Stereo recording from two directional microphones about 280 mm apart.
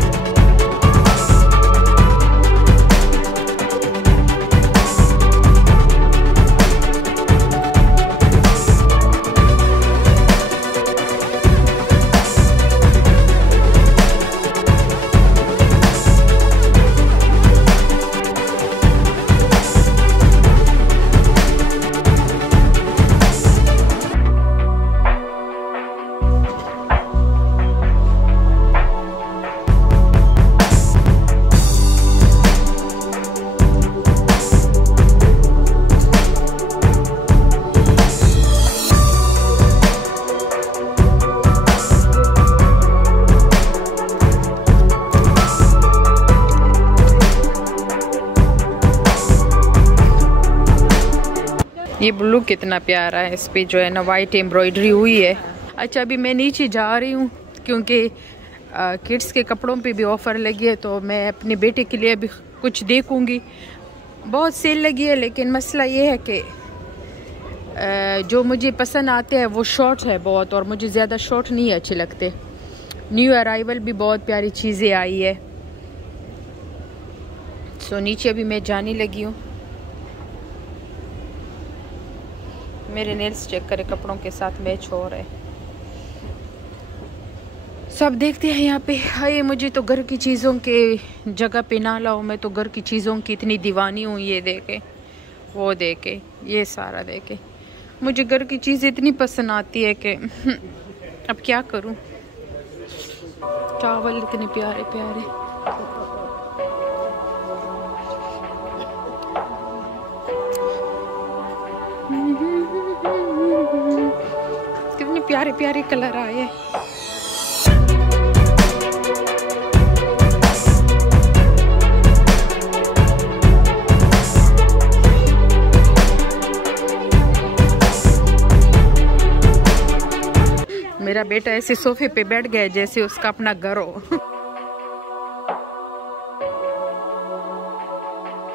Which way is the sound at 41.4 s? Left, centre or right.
Centre.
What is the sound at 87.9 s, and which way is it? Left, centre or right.
A woman's voice, centre.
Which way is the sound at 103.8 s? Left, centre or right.
Left.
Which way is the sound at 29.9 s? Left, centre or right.
Centre.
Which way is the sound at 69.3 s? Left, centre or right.
Centre.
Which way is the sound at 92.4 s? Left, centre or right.
Centre.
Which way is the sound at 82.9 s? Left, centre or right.
Centre.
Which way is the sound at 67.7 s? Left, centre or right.
Centre.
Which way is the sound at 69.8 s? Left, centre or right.
Left.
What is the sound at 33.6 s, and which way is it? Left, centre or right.
Music, centre.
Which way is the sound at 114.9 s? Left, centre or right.
Centre.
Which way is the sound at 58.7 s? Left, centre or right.
Centre.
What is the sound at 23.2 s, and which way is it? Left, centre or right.
Music, centre.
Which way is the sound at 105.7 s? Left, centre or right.
Centre.